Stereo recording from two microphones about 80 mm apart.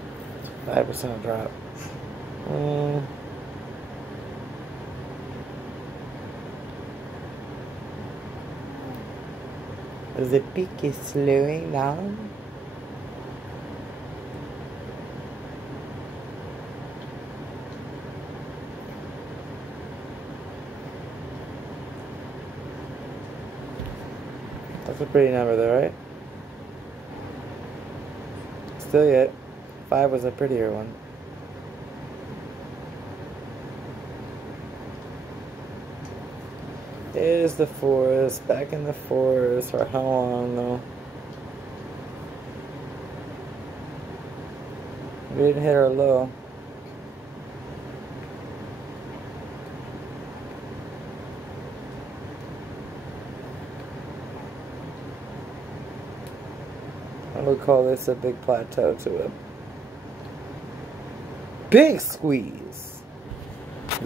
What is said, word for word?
five percent drop. Mm. The peak is slowing down. That's a pretty number though, right? Still yet, five was a prettier one. There's the fours, back in the fours for how long though? We didn't hit our low. I would call this a big plateau to a big squeeze.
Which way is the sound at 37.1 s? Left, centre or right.
Right.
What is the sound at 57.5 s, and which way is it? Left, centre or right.
Speech, right.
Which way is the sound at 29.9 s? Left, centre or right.
Right.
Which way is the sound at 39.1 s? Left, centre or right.
Centre.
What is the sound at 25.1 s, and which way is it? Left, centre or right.
Speech, centre.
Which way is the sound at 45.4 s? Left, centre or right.
Right.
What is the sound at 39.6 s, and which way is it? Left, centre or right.
Speech, right.